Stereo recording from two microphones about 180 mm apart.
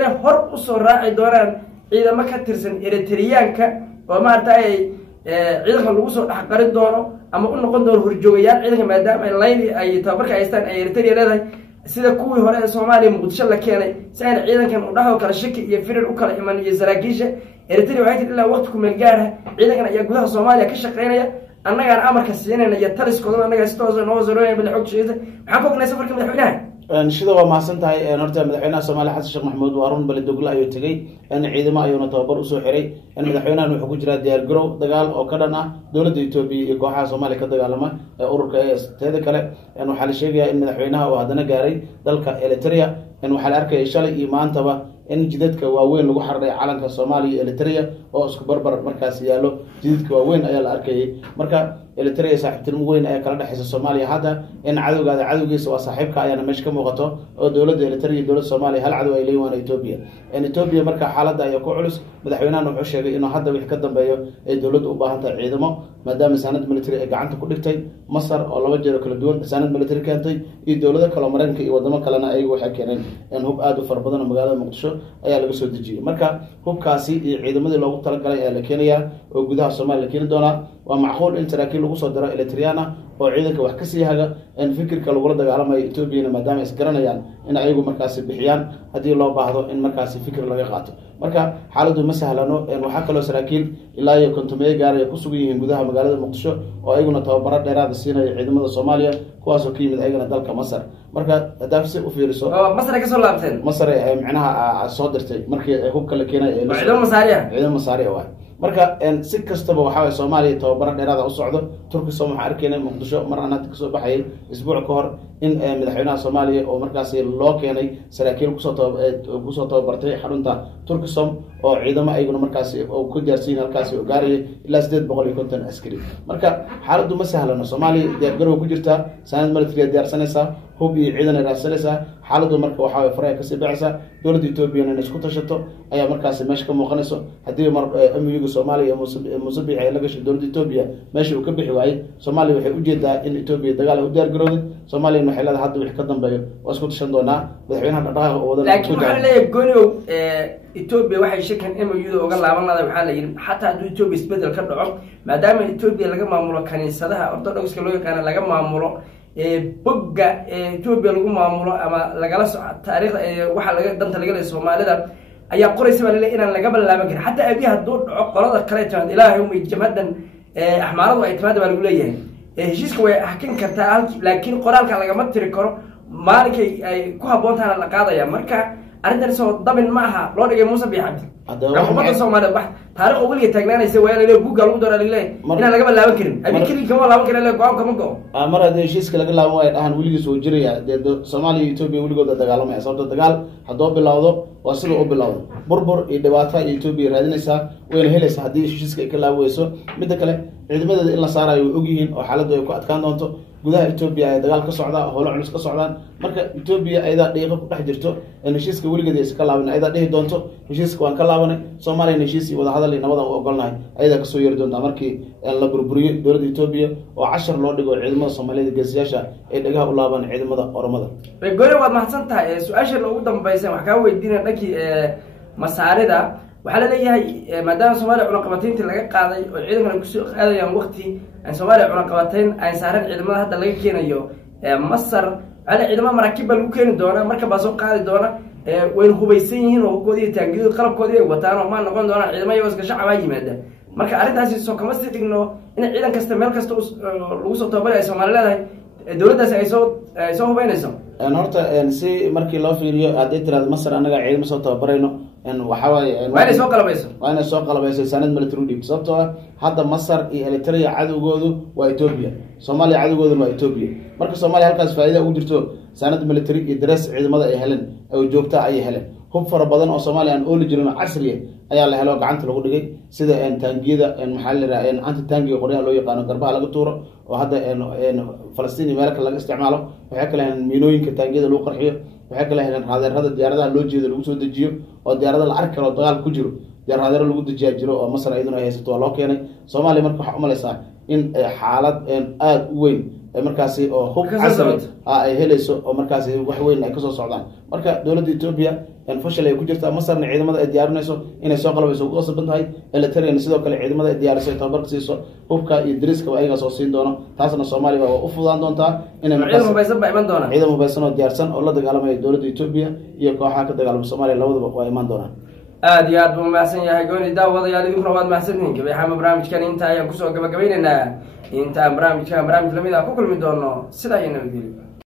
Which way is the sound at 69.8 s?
20° right (ahead or behind).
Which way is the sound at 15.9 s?
10° right (ahead or behind).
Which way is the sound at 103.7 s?
25° right (ahead or behind).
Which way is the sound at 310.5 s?
20° right (ahead or behind).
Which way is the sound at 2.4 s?
5° right (ahead or behind).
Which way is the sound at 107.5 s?
30° right (ahead or behind).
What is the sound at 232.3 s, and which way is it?
A man's voice, 5° right (ahead or behind).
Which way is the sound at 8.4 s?
5° right (ahead or behind).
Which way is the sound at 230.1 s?
10° right (ahead or behind).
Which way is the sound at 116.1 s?
25° right (ahead or behind).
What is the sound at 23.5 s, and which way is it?
A man's voice, 5° right (ahead or behind).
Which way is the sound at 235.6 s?
5° right (ahead or behind).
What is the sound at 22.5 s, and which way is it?
A man's voice, 10° right (ahead or behind).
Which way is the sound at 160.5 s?
5° right (ahead or behind).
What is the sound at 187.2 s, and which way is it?
A man's voice, 5° right (ahead or behind).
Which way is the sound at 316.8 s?
10° right (ahead or behind).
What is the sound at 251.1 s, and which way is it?
Speech, 20° right (ahead or behind).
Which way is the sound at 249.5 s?
5° right (ahead or behind).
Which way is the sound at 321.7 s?
10° right (ahead or behind).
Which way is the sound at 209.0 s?
25° right (ahead or behind).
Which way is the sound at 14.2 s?
5° right (ahead or behind).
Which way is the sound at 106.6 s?
10° right (ahead or behind).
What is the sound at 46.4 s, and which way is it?
A man's voice, 25° right (ahead or behind).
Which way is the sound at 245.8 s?
10° right (ahead or behind).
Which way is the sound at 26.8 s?
20° right (ahead or behind).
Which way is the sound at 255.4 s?
25° right (ahead or behind).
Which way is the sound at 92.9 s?
20° right (ahead or behind).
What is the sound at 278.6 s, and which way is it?
A man's voice, 20° right (ahead or behind).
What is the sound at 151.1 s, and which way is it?
Speech, 5° right (ahead or behind).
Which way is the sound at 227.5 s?
10° right (ahead or behind).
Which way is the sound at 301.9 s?
25° right (ahead or behind).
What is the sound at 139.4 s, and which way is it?
A man's voice, 20° right (ahead or behind).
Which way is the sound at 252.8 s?
35° right (ahead or behind).